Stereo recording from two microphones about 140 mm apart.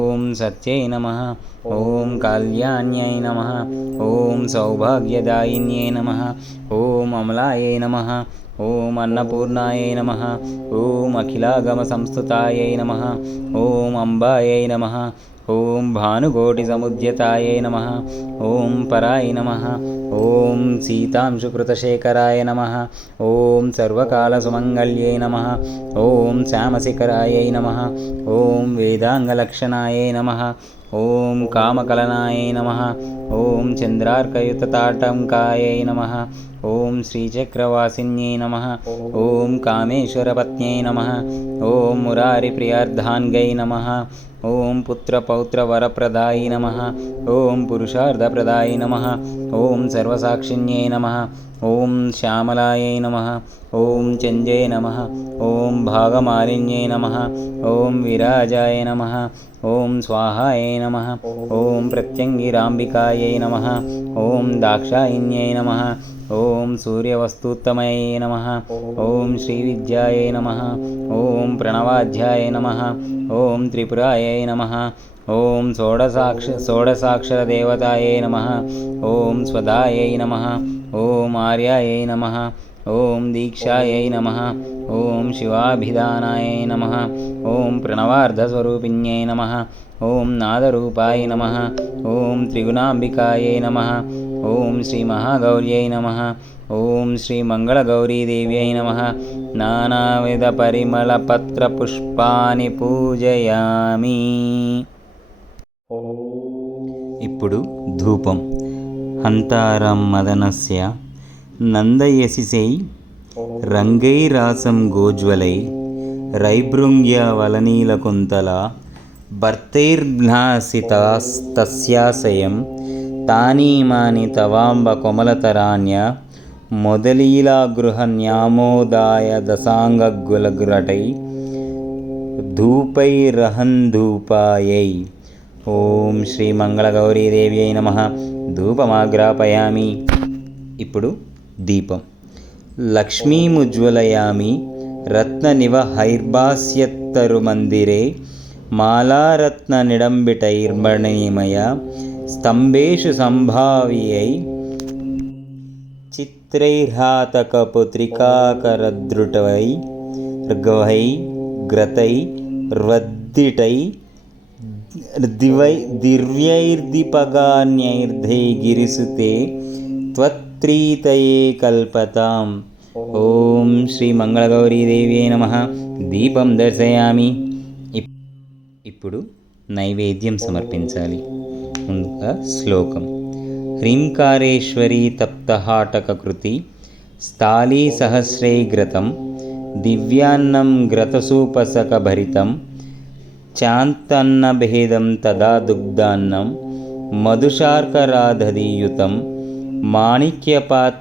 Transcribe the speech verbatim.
ఓం సత్యై నమః. ఓం కళ్యాణ్యై నమః. ఓం సౌభాగ్యదాయిన్యై నమః. ఓం అమలాయై నమః. ఓం అన్నపూర్ణాయై నమః. ఓం అఖిలాగమ సంస్థుతాయై నమః. ఓం అంబాయై నమః. ఓం భానుకోటి సముద్యతాయై నమః. ఓం పరాయ నమః. ఓం సీతాంశుకృతశేఖరాయ నమః. ఓం సర్వకాలసుమంగళ్యై నమః. ఓం శ్యామశిఖరాయై నమః. ఓం వేదాంగలక్షణాయై నమః. ఓం కామకలనాయై నమః. ఓం చంద్రార్కయుతతాటంకాయై నమః. ఓం శ్రీచక్రవాసిన్యై నమః. ఓం కామేశ్వరపత్న్యై నమః. ఓం మురారిప్రియార్ధాన్గై నమః. ఓం పుత్రపౌత్రవరప్రదాయి నమః. ఓం పురుషార్థప్రదాయి నమః. ఓం సర్వసాక్షిణ్యై నమః. ఓం శ్యామలాయై నమః. ఓం చంజై నమః. ఓం భాగమాలిన్యై నమః. ఓం విరాజాయ నమః. ఓం స్వాహాయై నమః. ఓం ప్రత్యంగిరాంబికాయై నమః. ఓం దాక్షాయిన్యై నమః. ఓం సూర్యవస్తూత్తమయై నమః. ఓం శ్రీవిద్యాయై నమః. ఓం ప్రణవాధ్యాయ నమః. ఓం త్రిపురాయై నమః. ఓం షోడసాక్ష షోడసాక్షరదేవతాయై నమః. ఓం స్వదాయై నమః. ఓం ఆర్యాయై నమః. ఓం దీక్షాయై నమః. ఓం శివాభిధానాయై నమః. ఓం ప్రణవార్ధస్వరూపిణ్యై నమః. ఓం నాదరూపాయ నమః. ఓం త్రిగుణాంబికాయై నమః. ఓం శ్రీ మహాగౌర్యై నమః. ఓం శ్రీ మంగళగౌరీదేవ్యై నమః. నానావిధ పరిమళపత్ర పుష్పాని పూజయామి. ఇప్పుడు ధూపం. హంతారం మదనస్య నందయసిసై రంగైరాసం గోజ్వలై రైభృంగ్య వలనీలకుంతల భర్తైర్భ్నాసితస్తస్యాశయం తానీమాని తవాంబ కొమలతరాణ్య మొదలీలా గృహన్యామోదాయ దశాంగగులగురటై ధూపైరహంధూపాయై. ఓం శ్రీ మంగళగౌరీదేవ్యై నమః. ధూపమాగ్రాపయామి. ఇప్పుడు దీపం. లక్ష్మీముజ్వలయామి రత్ననివహైర్భాస్యత్తరుమందిరే మాలారత్ననిడంబిటైర్మణిమయ స్తంభేషు సంభావ్యై చిత్రైర్హాతకపుత్రికాకరద్రుటవై ర్గవై గ్రతై ర్వద్దిటై దివై దివ్యైర్దీపగాన్యైర్ధై గిరిసుతే త్వత్ప్రీతయే కల్పతాం. ఓం శ్రీ మంగళగౌరీదేవ్యై నమః. దీపం దర్శయామి. ఇప్పుడు నైవేద్యం సమర్పించాలి. ముందుగా శ్లోకం. హ్రీంకారేశ్వరీ తప్తహాటకృతి స్థాళీ సహస్రైగ్రతం దివ్యాన్నం గ్రతసూపసకభరితం చాంతన్నభేదం తదా దుగ్ధాన్నం మధుశార్కరాధదీయుతం మాణిక్యపాత్ర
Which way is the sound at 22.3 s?
10° right (ahead or behind).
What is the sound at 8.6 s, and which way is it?
A man's voice, 5° right (ahead or behind).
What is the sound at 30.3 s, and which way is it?
Music, 5° right (ahead or behind).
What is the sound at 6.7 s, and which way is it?
Speech, 15° right (ahead or behind).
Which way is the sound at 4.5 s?
Centre (ahead or behind).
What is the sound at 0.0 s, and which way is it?
A man's voice, centre (ahead or behind).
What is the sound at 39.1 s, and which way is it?
Music, centre (ahead or behind).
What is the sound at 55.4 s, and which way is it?
A man's voice, 5° left (ahead or behind).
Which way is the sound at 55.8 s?
10° left (ahead or behind).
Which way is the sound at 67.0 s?
15° left (ahead or behind).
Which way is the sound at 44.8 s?
5° left (ahead or behind).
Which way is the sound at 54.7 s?
5° left (ahead or behind).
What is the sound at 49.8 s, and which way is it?
Music, 5° left (ahead or behind).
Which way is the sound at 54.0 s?
25° left (ahead or behind).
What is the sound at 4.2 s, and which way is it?
Music, 20° left (ahead or behind).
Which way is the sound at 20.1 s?
20° right (ahead or behind).